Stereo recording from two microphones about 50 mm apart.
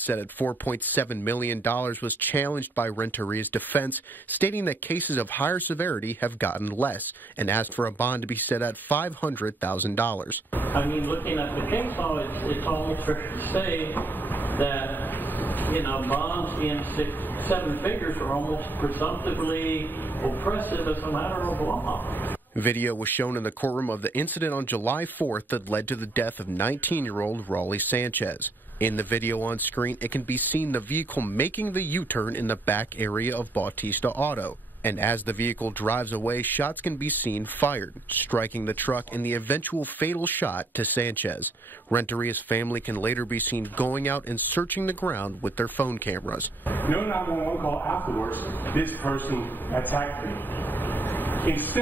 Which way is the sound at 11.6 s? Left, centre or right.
Left.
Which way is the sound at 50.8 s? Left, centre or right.
Left.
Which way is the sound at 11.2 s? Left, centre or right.
Left.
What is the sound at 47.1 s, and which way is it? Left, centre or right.
Speech, left.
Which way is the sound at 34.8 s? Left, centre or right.
Left.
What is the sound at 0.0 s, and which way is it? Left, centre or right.
Speech, left.